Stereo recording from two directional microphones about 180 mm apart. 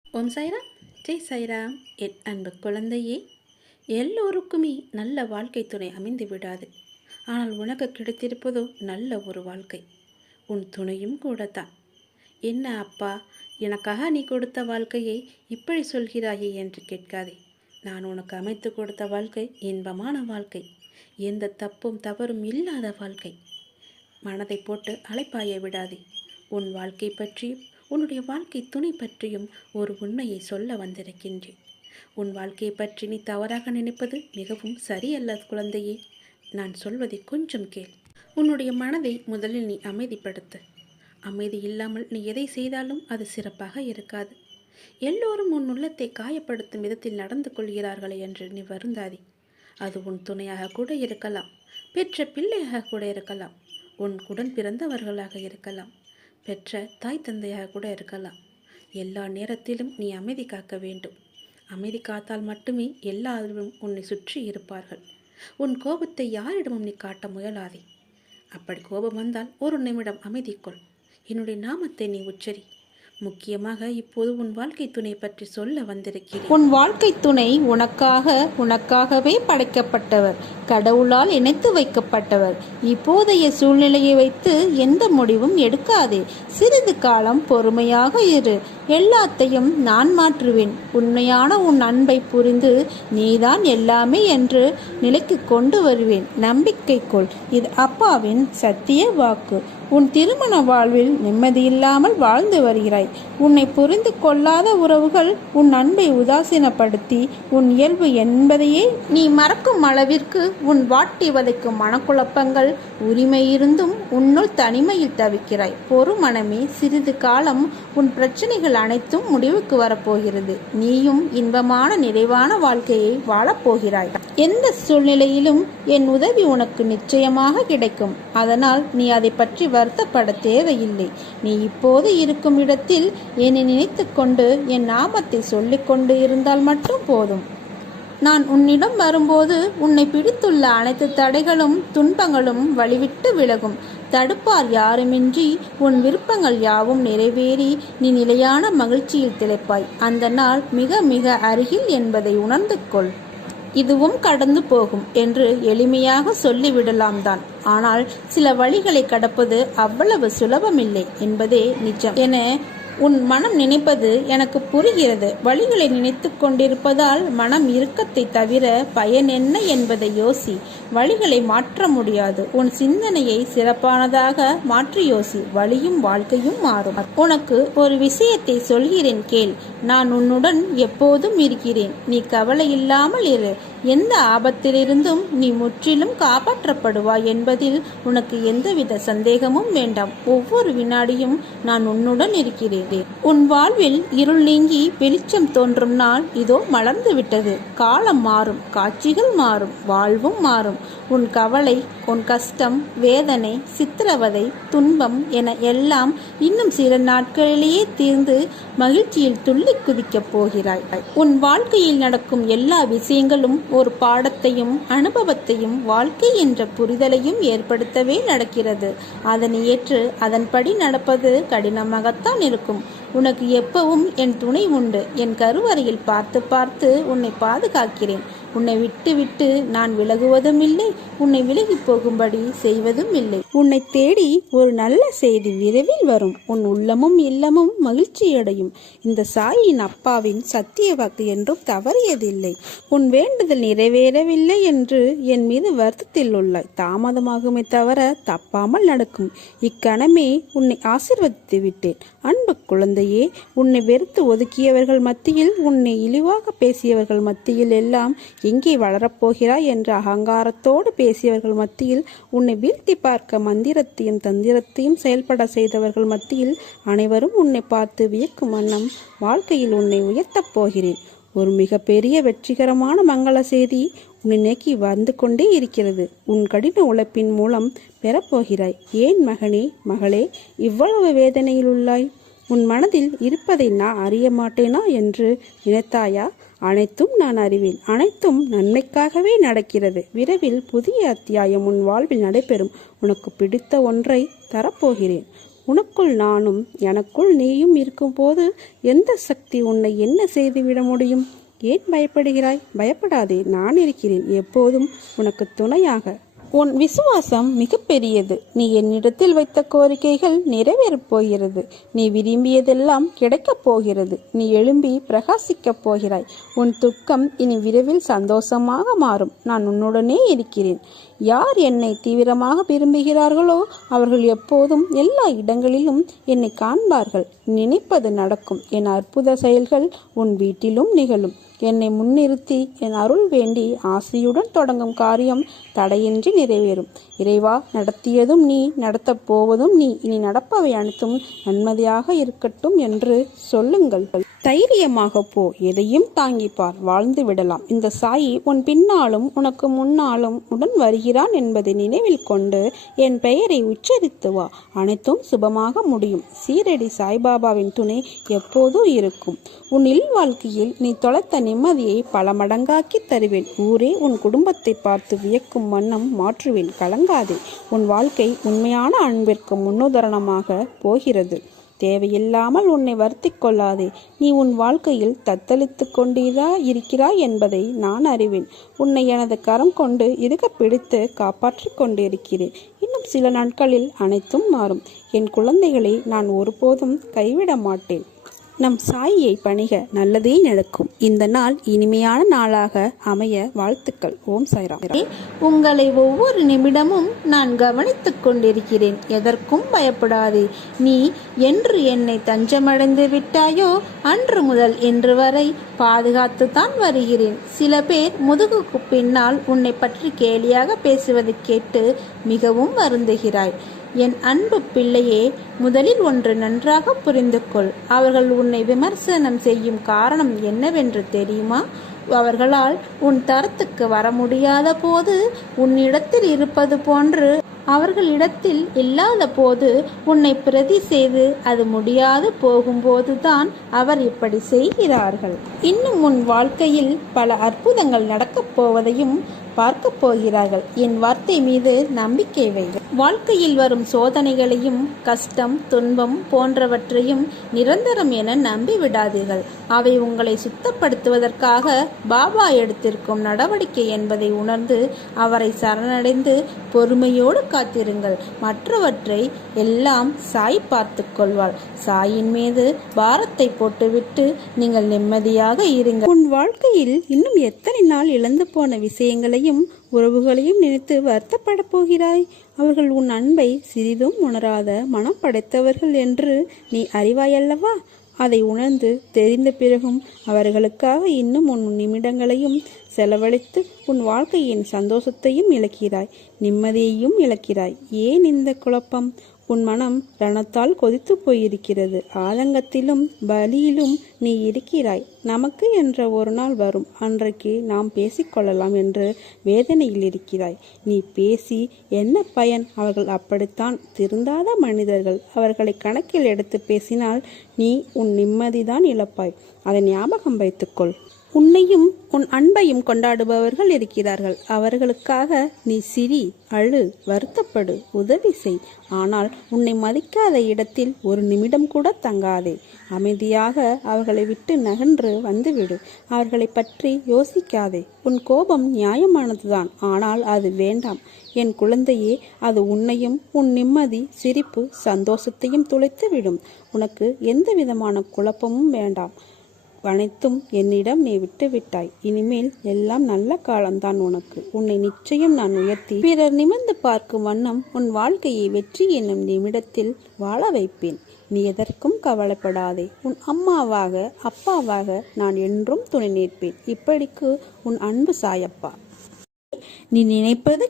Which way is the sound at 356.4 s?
35° left (ahead or behind).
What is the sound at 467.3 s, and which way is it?
A woman's voice, 45° left (ahead or behind).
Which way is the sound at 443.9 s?
25° left (ahead or behind).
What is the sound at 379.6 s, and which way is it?
A woman's voice, 25° left (ahead or behind).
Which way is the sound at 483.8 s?
25° left (ahead or behind).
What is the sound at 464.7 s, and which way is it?
A woman's voice, 30° left (ahead or behind).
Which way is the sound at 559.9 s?
40° left (ahead or behind).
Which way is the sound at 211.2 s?
35° left (ahead or behind).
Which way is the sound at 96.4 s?
35° left (ahead or behind).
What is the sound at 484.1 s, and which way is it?
A woman's voice, 40° left (ahead or behind).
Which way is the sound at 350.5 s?
30° left (ahead or behind).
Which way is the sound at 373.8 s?
30° left (ahead or behind).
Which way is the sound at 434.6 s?
35° left (ahead or behind).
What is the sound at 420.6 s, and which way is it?
A woman's voice, 30° left (ahead or behind).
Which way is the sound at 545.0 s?
40° left (ahead or behind).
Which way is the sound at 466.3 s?
50° left (ahead or behind).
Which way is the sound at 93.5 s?
30° left (ahead or behind).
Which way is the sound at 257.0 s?
40° left (ahead or behind).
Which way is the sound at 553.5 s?
30° left (ahead or behind).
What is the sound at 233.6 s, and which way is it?
A woman's voice, 40° left (ahead or behind).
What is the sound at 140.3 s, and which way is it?
A woman's voice, 25° left (ahead or behind).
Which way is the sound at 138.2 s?
30° left (ahead or behind).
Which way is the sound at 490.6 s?
40° left (ahead or behind).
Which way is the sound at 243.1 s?
40° left (ahead or behind).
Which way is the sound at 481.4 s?
30° left (ahead or behind).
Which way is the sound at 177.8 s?
35° left (ahead or behind).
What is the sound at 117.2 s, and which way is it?
A woman's voice, 30° left (ahead or behind).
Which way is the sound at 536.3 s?
35° left (ahead or behind).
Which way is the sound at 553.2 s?
20° left (ahead or behind).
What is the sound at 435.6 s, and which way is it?
A woman's voice, 25° left (ahead or behind).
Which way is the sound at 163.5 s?
35° left (ahead or behind).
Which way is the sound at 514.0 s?
40° left (ahead or behind).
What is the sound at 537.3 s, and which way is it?
Speech, 35° left (ahead or behind).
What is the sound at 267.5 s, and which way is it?
A woman's voice, 40° left (ahead or behind).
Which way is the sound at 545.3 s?
30° left (ahead or behind).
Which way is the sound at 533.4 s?
30° left (ahead or behind).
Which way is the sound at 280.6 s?
40° left (ahead or behind).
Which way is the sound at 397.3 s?
35° left (ahead or behind).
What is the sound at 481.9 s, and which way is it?
A woman's voice, 45° left (ahead or behind).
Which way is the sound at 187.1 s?
30° left (ahead or behind).